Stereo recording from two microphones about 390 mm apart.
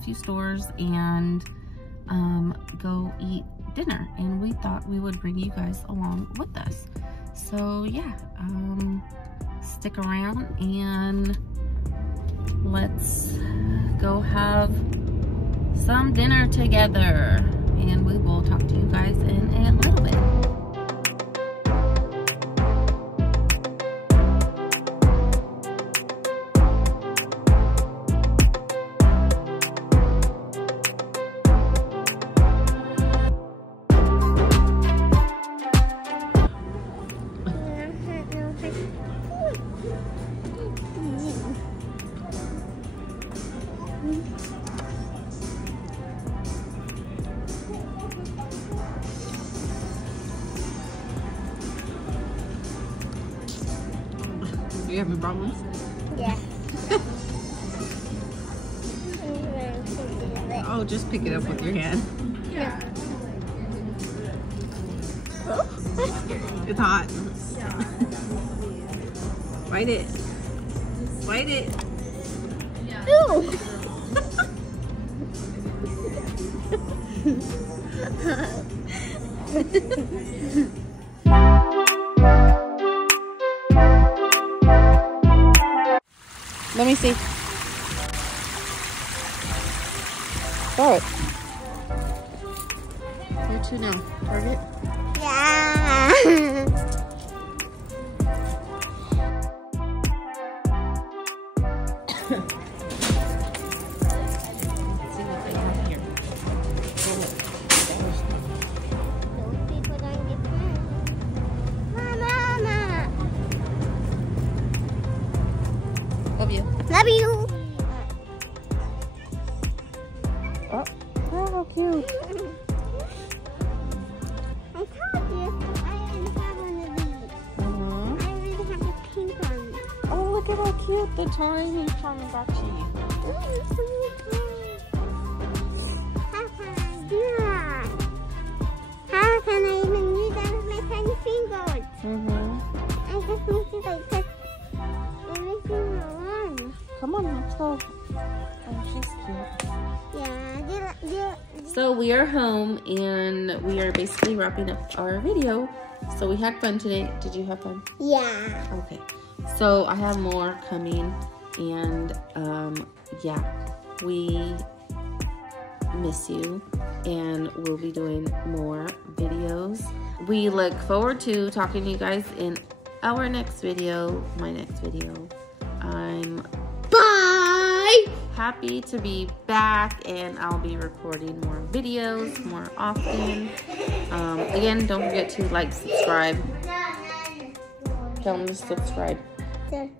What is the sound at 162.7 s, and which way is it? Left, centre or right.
A child's voice, centre.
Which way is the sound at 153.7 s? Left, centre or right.
Centre.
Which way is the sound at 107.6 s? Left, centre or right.
Centre.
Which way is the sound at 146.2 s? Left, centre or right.
Centre.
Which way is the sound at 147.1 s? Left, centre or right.
Centre.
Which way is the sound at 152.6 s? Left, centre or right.
Centre.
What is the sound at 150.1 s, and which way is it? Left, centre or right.
A child's voice, centre.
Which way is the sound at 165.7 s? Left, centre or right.
Centre.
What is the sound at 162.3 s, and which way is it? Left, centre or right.
Speech, centre.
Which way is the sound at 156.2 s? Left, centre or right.
Centre.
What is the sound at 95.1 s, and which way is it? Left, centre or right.
Music, centre.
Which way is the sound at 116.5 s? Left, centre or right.
Centre.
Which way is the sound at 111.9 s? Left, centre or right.
Centre.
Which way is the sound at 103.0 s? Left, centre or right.
Centre.